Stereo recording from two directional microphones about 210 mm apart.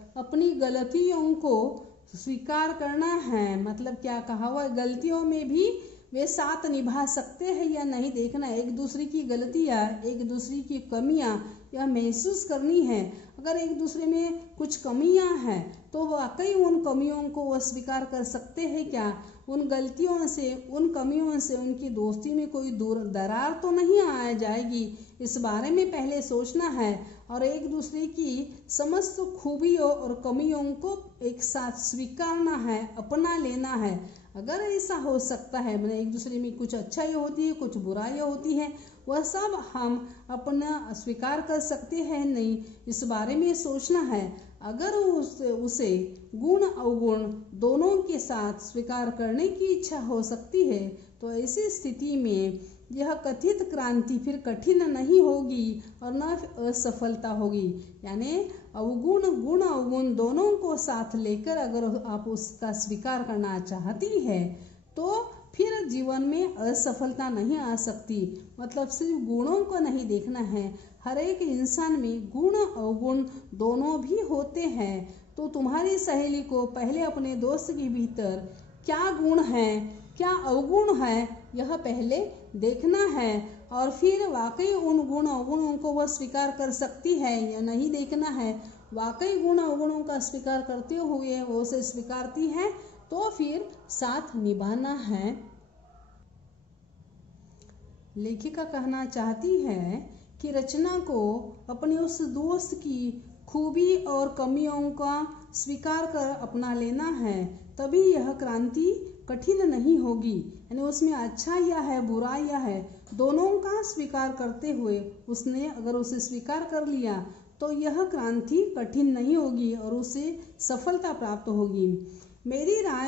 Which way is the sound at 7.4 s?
50° left (ahead or behind).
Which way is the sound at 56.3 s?
45° left (ahead or behind).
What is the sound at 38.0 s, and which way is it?
A woman's voice, 50° left (ahead or behind).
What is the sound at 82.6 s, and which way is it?
A woman's voice, 50° left (ahead or behind).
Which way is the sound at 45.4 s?
50° left (ahead or behind).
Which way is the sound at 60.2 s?
20° left (ahead or behind).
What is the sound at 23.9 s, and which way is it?
A woman's voice, 45° left (ahead or behind).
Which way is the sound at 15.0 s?
45° left (ahead or behind).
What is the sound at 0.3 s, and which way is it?
A woman's voice, 55° left (ahead or behind).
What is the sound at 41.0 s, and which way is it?
A woman's voice, 45° left (ahead or behind).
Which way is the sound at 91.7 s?
45° left (ahead or behind).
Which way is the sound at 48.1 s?
50° left (ahead or behind).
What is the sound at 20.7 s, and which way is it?
A woman's voice, 20° left (ahead or behind).